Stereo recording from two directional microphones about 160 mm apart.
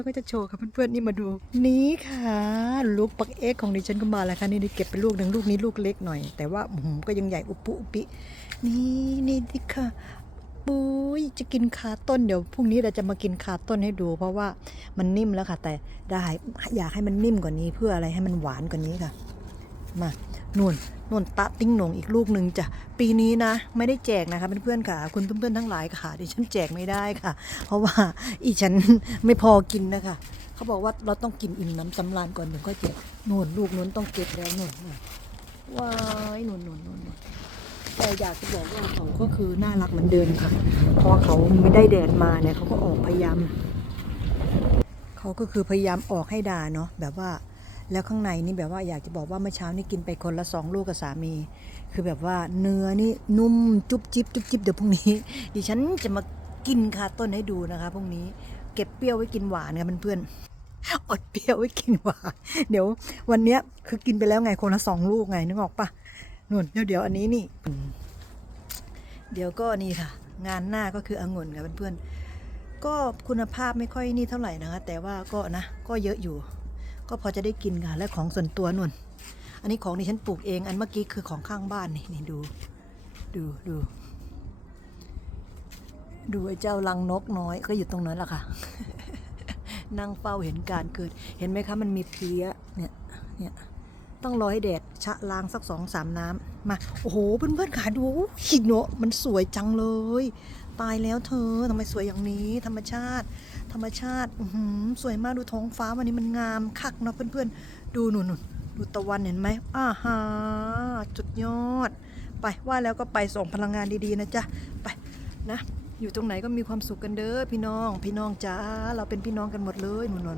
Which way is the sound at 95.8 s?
Centre (ahead or behind).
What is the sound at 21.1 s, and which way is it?
A woman's voice, 5° left (ahead or behind).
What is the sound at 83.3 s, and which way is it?
Speech, 10° left (ahead or behind).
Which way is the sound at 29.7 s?
30° left (ahead or behind).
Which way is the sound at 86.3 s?
15° left (ahead or behind).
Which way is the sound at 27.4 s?
15° right (ahead or behind).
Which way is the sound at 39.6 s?
20° left (ahead or behind).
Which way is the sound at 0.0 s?
Centre (ahead or behind).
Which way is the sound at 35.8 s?
50° left (ahead or behind).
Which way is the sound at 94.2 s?
10° left (ahead or behind).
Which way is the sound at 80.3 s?
5° left (ahead or behind).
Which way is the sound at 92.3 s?
15° left (ahead or behind).